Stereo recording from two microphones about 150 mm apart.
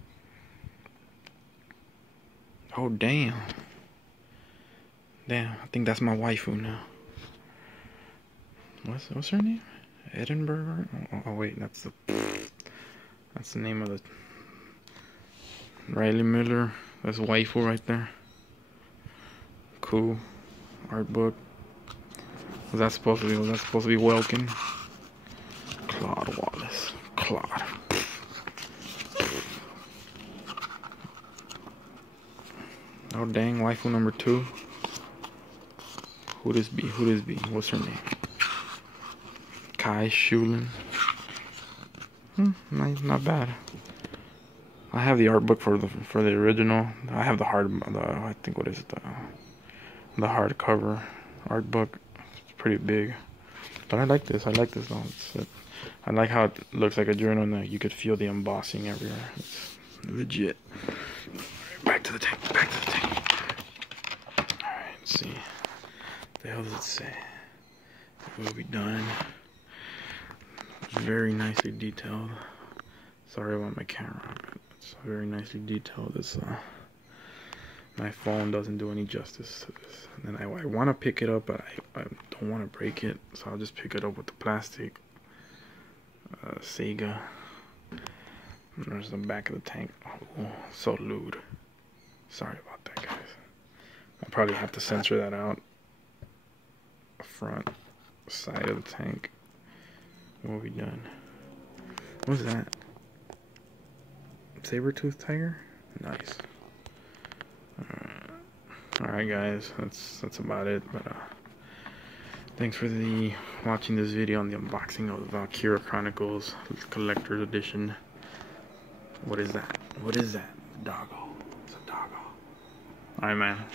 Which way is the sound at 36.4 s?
Centre (ahead or behind).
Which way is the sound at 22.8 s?
15° right (ahead or behind).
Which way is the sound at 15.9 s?
5° right (ahead or behind).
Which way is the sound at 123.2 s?
5° left (ahead or behind).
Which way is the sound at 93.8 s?
Centre (ahead or behind).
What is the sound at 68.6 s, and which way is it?
Speech, 15° right (ahead or behind).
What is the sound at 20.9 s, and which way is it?
Speech, 15° right (ahead or behind).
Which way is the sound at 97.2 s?
5° left (ahead or behind).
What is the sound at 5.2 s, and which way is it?
Speech, centre (ahead or behind).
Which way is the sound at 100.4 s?
5° right (ahead or behind).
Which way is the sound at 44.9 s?
15° right (ahead or behind).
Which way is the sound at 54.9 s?
5° right (ahead or behind).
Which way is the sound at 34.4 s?
55° right (ahead or behind).